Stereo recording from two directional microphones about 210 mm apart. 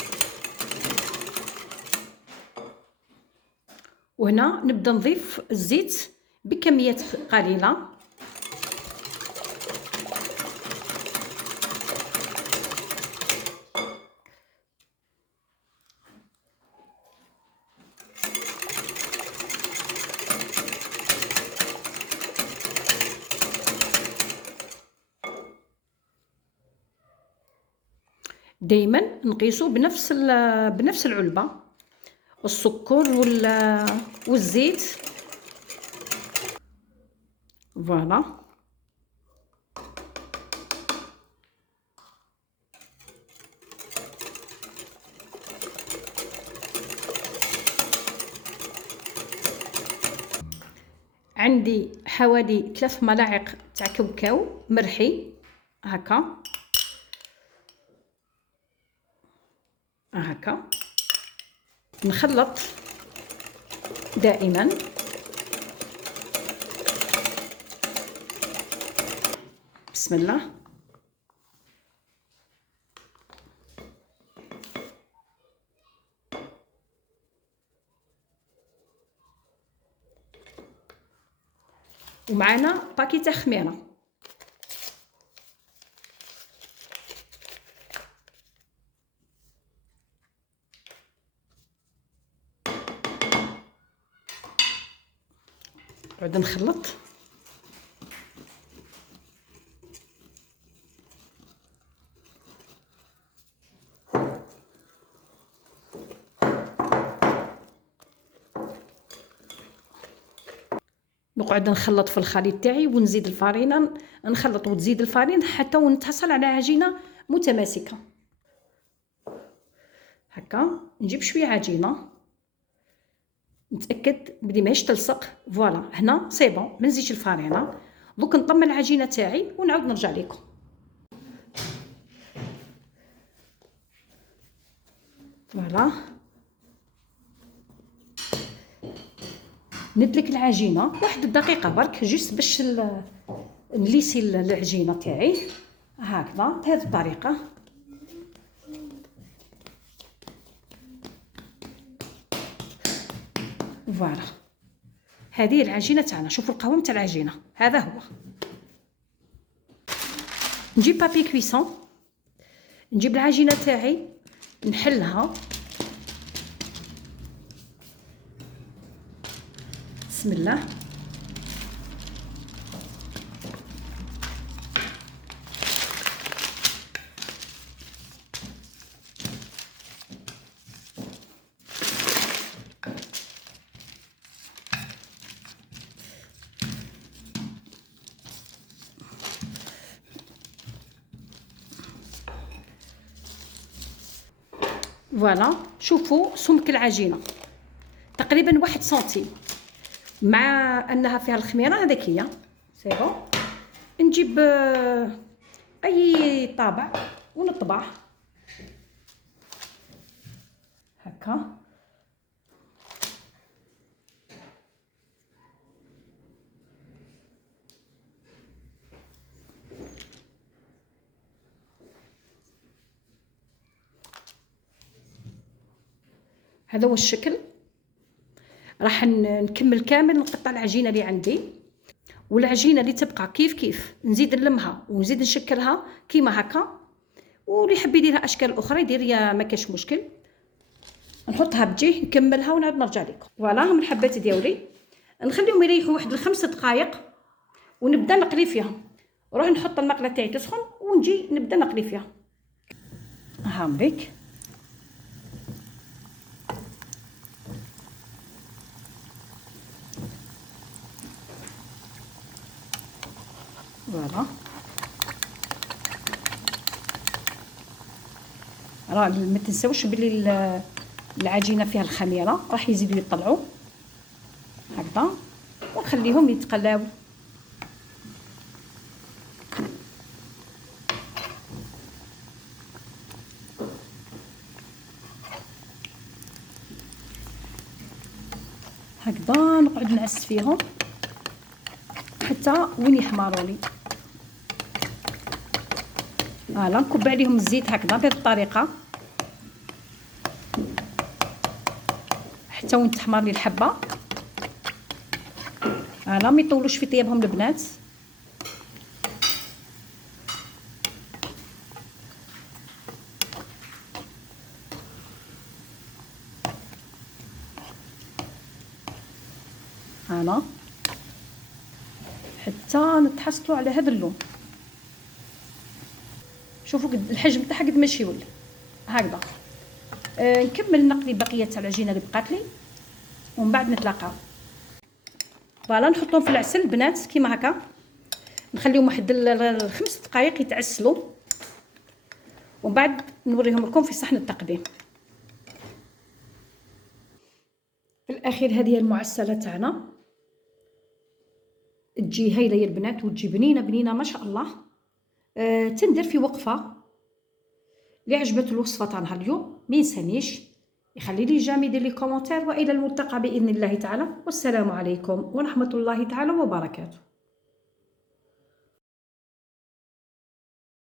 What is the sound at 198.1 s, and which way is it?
A woman's voice, 55° left (ahead or behind).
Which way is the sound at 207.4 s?
40° left (ahead or behind).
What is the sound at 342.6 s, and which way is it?
Speech, centre (ahead or behind).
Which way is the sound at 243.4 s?
5° left (ahead or behind).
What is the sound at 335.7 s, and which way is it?
Speech, centre (ahead or behind).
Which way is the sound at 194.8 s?
55° left (ahead or behind).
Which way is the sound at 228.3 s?
50° left (ahead or behind).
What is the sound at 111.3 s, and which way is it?
Speech, 50° left (ahead or behind).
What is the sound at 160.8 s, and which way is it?
Speech, 55° left (ahead or behind).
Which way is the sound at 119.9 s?
50° left (ahead or behind).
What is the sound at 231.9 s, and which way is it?
Speech, 55° left (ahead or behind).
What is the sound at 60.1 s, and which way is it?
Speech, 50° left (ahead or behind).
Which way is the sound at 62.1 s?
55° left (ahead or behind).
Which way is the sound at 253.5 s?
5° left (ahead or behind).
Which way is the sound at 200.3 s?
55° left (ahead or behind).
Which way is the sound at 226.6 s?
50° left (ahead or behind).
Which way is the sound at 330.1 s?
5° left (ahead or behind).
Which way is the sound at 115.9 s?
50° left (ahead or behind).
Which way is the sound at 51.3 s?
50° left (ahead or behind).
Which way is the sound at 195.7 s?
50° left (ahead or behind).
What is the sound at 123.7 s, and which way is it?
A woman's voice, 50° left (ahead or behind).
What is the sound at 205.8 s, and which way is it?
A woman's voice, 50° left (ahead or behind).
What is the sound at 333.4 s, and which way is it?
A woman's voice, 5° left (ahead or behind).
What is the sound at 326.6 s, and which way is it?
Speech, 5° left (ahead or behind).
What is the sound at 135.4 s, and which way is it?
Speech, 50° left (ahead or behind).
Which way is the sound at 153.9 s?
45° left (ahead or behind).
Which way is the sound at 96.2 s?
55° left (ahead or behind).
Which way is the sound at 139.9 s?
45° left (ahead or behind).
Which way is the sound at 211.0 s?
40° left (ahead or behind).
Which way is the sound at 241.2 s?
35° left (ahead or behind).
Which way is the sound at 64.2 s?
50° left (ahead or behind).